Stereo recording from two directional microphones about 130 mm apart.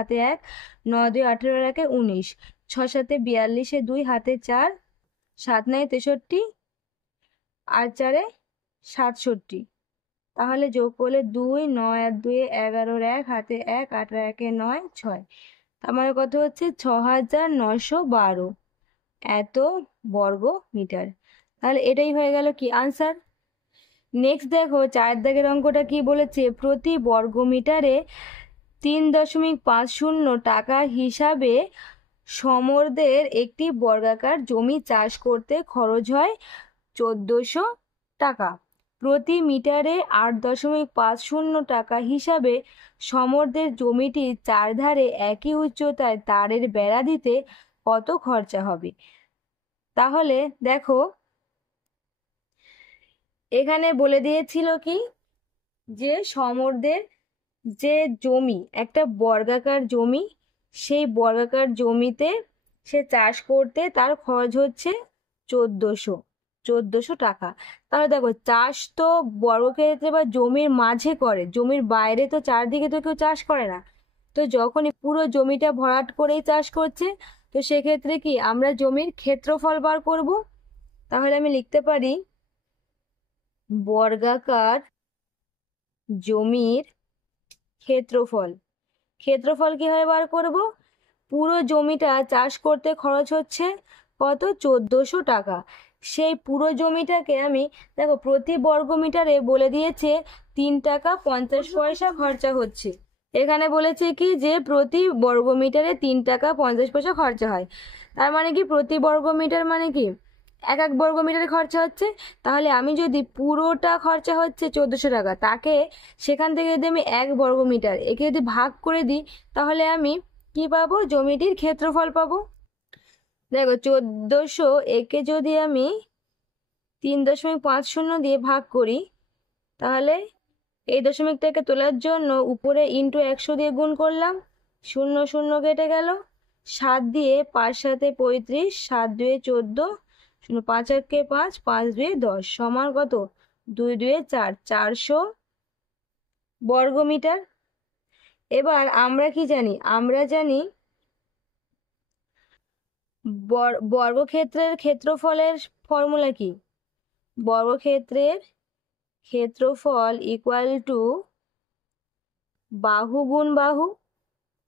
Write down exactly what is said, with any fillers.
হাতে এক, নয় দুই আঠেরো একে উনিশ, ছয় সাতে বিয়াল্লিশে দুই হাতে চার, সাত নয় তেষট্টি, আর চারে সাতষট্টি। তাহলে যোগ করলে দুই, নয় আর দুই এগারোর এক, হাতে এক, আঠারো একে নয়, ছয়। তার মানে কত হচ্ছে? ছ হাজার নয়শো বারো এত বর্গ মিটার। তাহলে এটাই হয়ে গেল কি আনসার। নেক্সট দেখো চার দাগের অঙ্কটা কি বলেছে, প্রতি বর্গ মিটারে তিন দশমিক পাঁচ শূন্য টাকা হিসাবে সমরদের একটি বর্গাকার জমি চাষ করতে খরচ হয় চোদ্দোশো টাকা। প্রতি মিটারে আট দশমিক পাঁচ শূন্য টাকা হিসাবে সমরদের জমিটির চারধারে একই উচ্চতায় তারের বেড়া দিতে কত খরচা হবে? তাহলে দেখো এখানে বলে দিয়েছিল কি যে সমরদের যে জমি, একটা বর্গাকার জমি, সেই বর্গাকার জমিতে সে চাষ করতে তার খরচ হচ্ছে চোদ্দোশো চোদ্দোশো টাকা। তাহলে দেখো চাষ তো বর্গক্ষেত্রে বা জমির মাঝে করে, জমির বাইরে তো চারদিকে তো কেউ চাষ করে না। তো যখন পুরো জমিটা ভরাট করেই চাষ করছে, তো সেক্ষেত্রে কি আমরা জমির ক্ষেত্রফল বার করব। তাহলে আমি লিখতে পারি বর্গাকার জমির ক্ষেত্রফল। ক্ষেত্রফল কিভাবে বার করব? পুরো জমিটা চাষ করতে খরচ হচ্ছে কত? চোদ্দোশো টাকা। সেই পুরো জমিটাকে আমি দেখো প্রতি বর্গ মিটারে বলে দিয়েছে তিন টাকা পঞ্চাশ পয়সা খরচা হচ্ছে। এখানে বলেছে কি যে প্রতি বর্গ মিটারে তিন টাকা পঞ্চাশ পয়সা খরচা হয়। তার মানে কি প্রতি বর্গ মিটার মানে কি এক এক বর্গ মিটারে খরচা হচ্ছে। তাহলে আমি যদি পুরোটা খরচা হচ্ছে চোদ্দোশো টাকা, তাকে সেখান থেকে যদি আমি এক বর্গ মিটার একে যদি ভাগ করে দিই, তাহলে আমি কি পাবো? জমিটির ক্ষেত্রফল পাবো। দেখো চোদ্দোশো একে যদি আমি তিন দশমিক পাঁচ শূন্য দিয়ে ভাগ করি, তাহলে এই দশমিকটাকে তোলার জন্য উপরে ইন্টু একশো দিয়ে গুণ করলাম, শূন্য শূন্য কেটে গেল, সাত দিয়ে পাঁচ সাতে পঁয়ত্রিশ, সাত দুয়ে চোদ্দো, শূন্য পাঁচ একে পাঁচ, পাঁচ দুয়ে দশ, সমান কত? দুই দুয়ে চার, চারশো বর্গ মিটার। এবার আমরা কি জানি? আমরা জানি বর্গক্ষেত্রের ক্ষেত্রফলের ফর্মুলা কি? বর্গক্ষেত্রের ক্ষেত্রফল ইকুয়াল টু বাহু গুণ বাহু।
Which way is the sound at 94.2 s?
50° left (ahead or behind).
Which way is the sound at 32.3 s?
70° left (ahead or behind).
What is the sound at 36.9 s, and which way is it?
Speech, 20° left (ahead or behind).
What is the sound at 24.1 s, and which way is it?
Speech, 50° left (ahead or behind).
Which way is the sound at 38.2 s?
30° left (ahead or behind).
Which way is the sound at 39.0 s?
50° left (ahead or behind).